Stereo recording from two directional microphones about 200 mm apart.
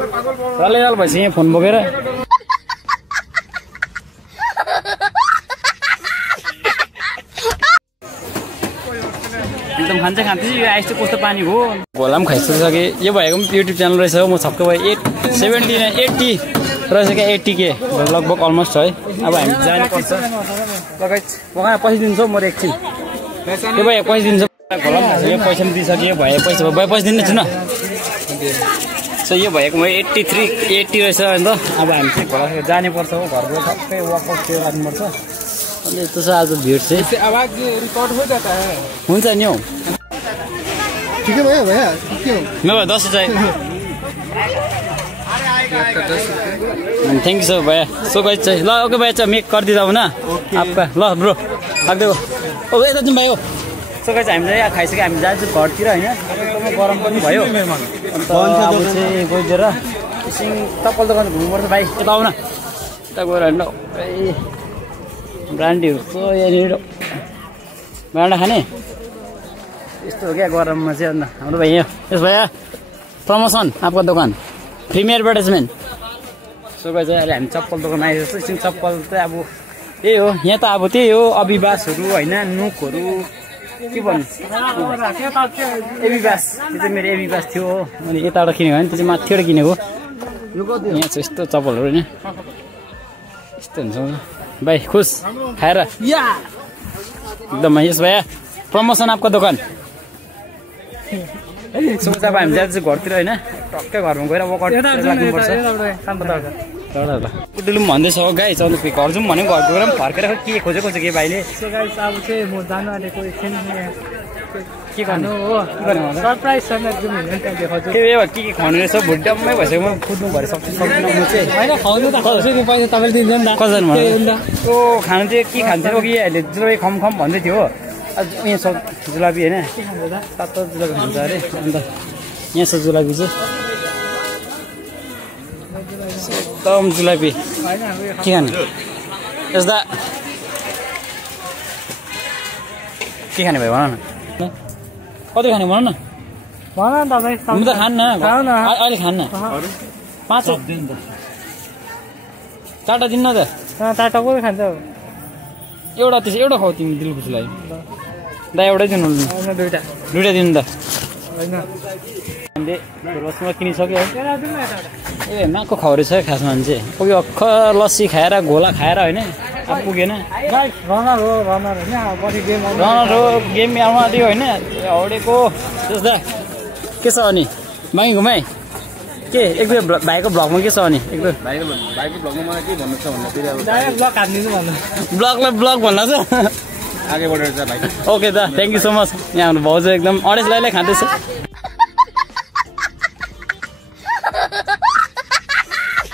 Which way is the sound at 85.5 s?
10° right (ahead or behind).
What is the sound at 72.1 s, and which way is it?
Speech, 10° left (ahead or behind).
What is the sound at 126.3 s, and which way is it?
Speech, 15° right (ahead or behind).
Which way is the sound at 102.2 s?
10° right (ahead or behind).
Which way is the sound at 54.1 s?
Centre (ahead or behind).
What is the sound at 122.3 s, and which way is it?
A man's voice, 35° left (ahead or behind).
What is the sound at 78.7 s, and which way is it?
Speech, 25° right (ahead or behind).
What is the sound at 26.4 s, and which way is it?
Speech, centre (ahead or behind).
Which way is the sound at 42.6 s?
5° right (ahead or behind).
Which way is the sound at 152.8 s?
30° right (ahead or behind).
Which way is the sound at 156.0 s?
30° right (ahead or behind).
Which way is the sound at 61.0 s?
15° right (ahead or behind).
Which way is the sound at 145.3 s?
30° right (ahead or behind).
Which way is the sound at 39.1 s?
10° left (ahead or behind).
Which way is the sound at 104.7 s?
55° left (ahead or behind).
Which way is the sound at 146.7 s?
10° left (ahead or behind).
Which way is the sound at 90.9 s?
Centre (ahead or behind).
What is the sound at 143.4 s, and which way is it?
Speech, 10° right (ahead or behind).